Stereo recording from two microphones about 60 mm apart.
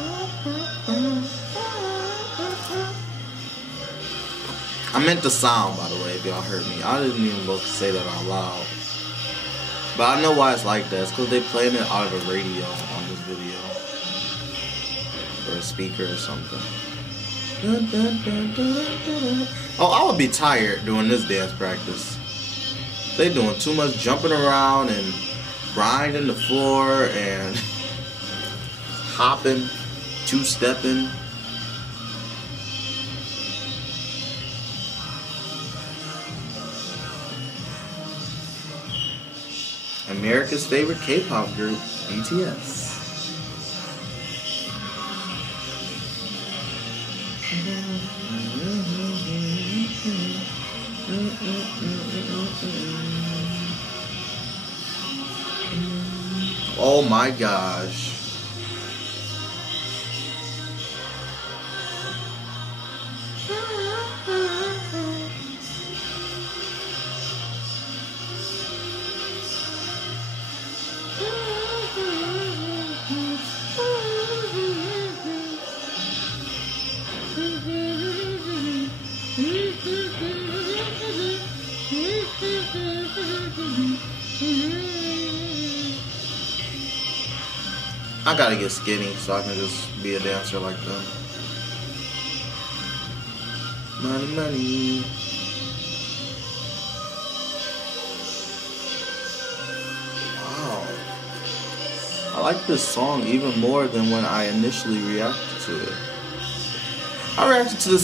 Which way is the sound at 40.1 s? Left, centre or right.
Centre.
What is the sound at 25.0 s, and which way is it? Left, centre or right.
Music, left.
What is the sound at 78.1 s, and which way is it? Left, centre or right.
Music, centre.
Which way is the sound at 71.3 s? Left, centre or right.
Left.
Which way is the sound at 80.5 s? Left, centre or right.
Left.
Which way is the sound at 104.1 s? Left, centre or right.
Centre.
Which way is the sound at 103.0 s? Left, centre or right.
Centre.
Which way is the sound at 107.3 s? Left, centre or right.
Centre.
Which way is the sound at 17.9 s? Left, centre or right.
Left.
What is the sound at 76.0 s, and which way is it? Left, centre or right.
Music, left.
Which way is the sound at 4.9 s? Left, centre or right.
Centre.